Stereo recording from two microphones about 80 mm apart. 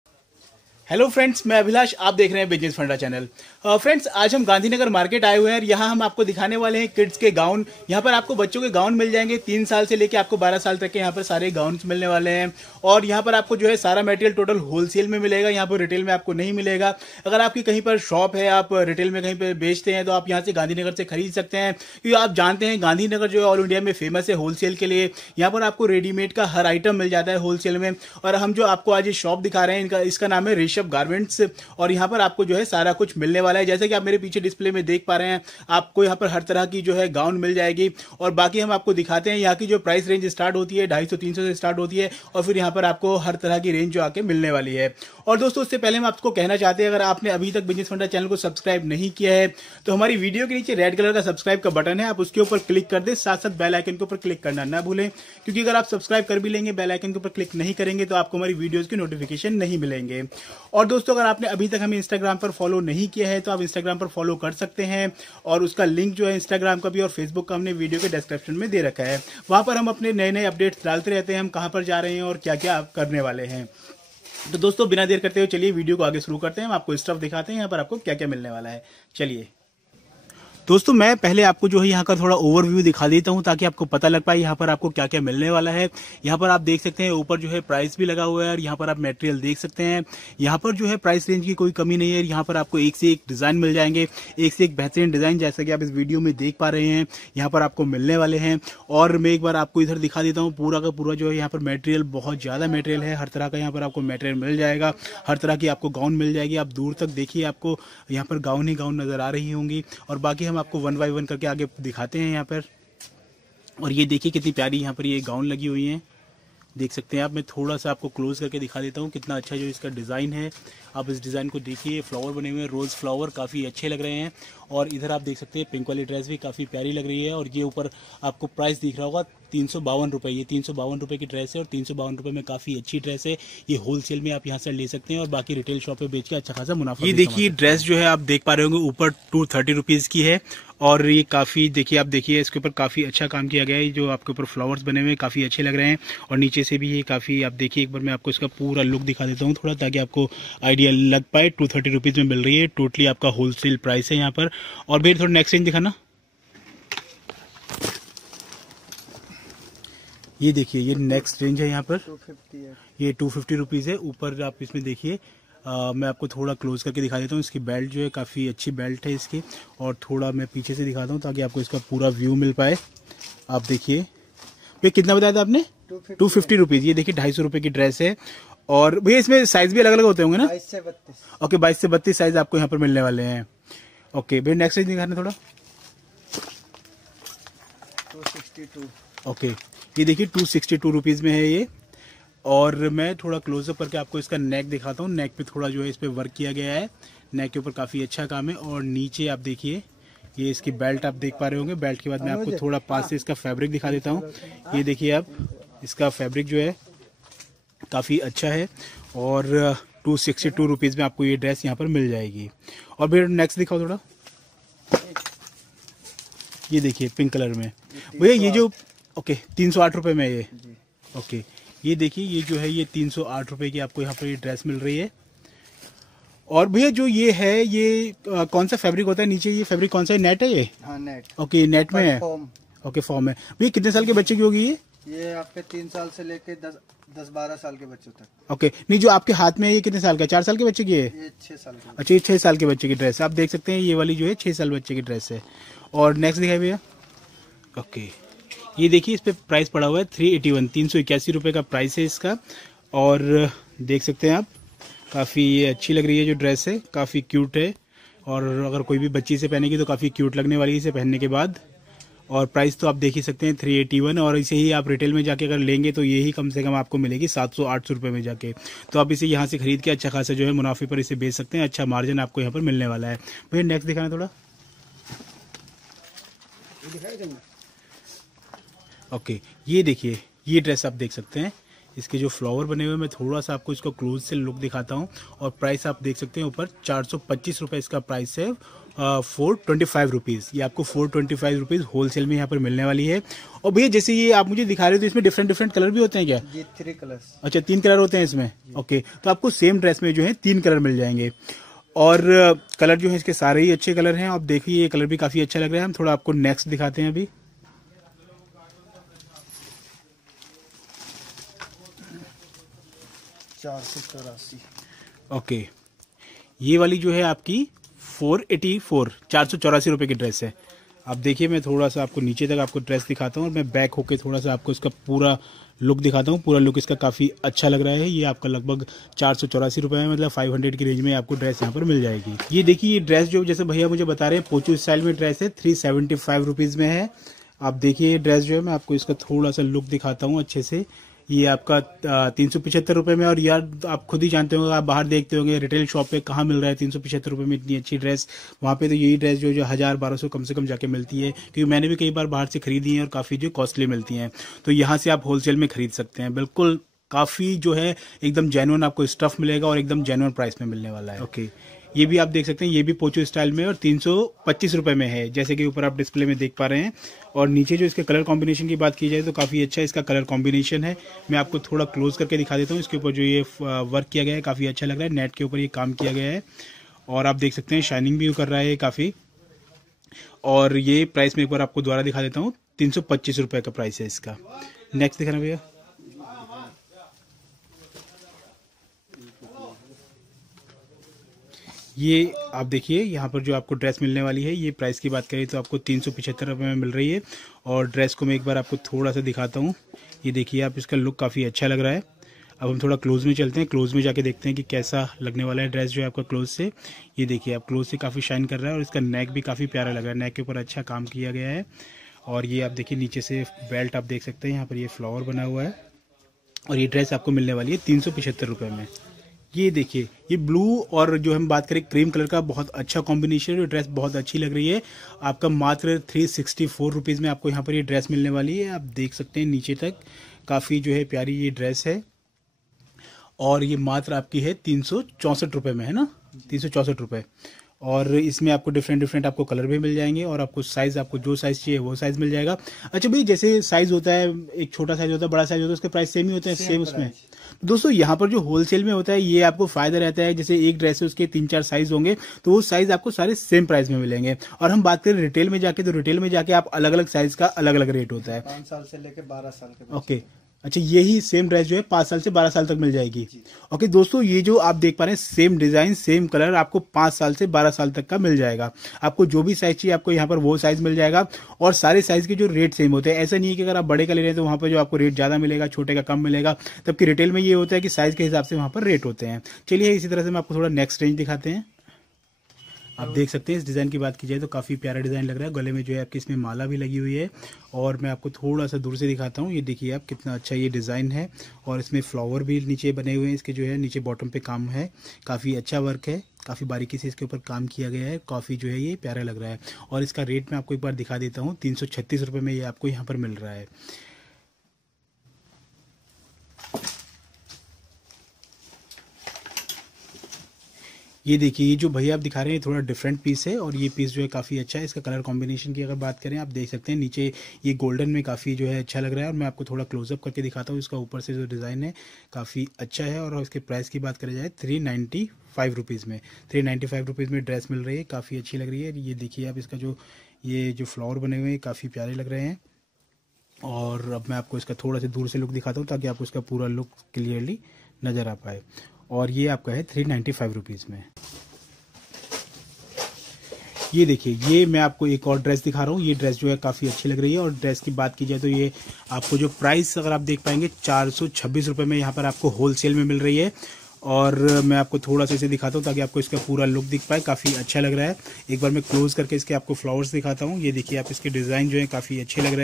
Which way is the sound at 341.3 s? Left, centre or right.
Left.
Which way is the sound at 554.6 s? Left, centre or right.
Centre.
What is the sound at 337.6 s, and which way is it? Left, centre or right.
A man's voice, left.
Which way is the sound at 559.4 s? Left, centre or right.
Centre.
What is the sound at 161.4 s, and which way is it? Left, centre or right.
Speech, left.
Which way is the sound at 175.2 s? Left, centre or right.
Left.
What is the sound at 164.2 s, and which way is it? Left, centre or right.
A man's voice, left.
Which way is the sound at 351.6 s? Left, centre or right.
Centre.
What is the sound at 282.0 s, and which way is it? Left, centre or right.
Speech, centre.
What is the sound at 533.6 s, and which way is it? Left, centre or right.
Speech, centre.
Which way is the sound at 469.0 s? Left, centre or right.
Centre.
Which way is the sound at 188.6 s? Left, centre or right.
Centre.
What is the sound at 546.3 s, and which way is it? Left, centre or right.
Speech, left.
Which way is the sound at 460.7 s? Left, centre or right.
Left.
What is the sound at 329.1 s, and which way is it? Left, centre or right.
Speech, left.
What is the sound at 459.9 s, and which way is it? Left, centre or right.
Speech, left.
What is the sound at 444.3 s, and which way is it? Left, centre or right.
Speech, left.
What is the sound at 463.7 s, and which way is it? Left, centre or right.
Speech, left.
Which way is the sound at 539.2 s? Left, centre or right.
Left.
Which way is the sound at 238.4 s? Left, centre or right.
Left.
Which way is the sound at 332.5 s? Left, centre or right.
Left.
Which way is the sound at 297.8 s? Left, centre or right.
Left.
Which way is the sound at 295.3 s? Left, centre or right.
Left.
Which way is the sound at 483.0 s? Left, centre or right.
Centre.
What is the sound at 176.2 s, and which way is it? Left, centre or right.
Speech, left.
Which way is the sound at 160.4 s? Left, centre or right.
Left.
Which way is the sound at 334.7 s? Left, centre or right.
Left.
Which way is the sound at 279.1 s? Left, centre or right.
Centre.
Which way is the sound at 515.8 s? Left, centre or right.
Left.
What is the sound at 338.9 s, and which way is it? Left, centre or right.
Speech, left.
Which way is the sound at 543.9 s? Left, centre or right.
Left.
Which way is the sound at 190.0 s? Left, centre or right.
Left.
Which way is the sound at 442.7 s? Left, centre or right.
Left.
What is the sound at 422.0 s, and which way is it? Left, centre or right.
Speech, centre.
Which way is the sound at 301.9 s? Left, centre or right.
Centre.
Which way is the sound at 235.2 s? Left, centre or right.
Centre.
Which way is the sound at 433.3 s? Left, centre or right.
Centre.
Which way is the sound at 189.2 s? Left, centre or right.
Left.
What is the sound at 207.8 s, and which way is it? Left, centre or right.
Speech, centre.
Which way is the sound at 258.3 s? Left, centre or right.
Centre.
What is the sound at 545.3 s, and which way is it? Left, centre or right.
Speech, left.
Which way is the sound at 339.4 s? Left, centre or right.
Left.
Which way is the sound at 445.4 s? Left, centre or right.
Left.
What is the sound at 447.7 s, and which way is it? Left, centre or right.
Speech, left.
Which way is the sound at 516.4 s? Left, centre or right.
Centre.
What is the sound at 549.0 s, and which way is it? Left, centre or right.
Speech, centre.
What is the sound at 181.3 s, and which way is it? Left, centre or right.
A man's voice, left.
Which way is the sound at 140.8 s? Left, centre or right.
Centre.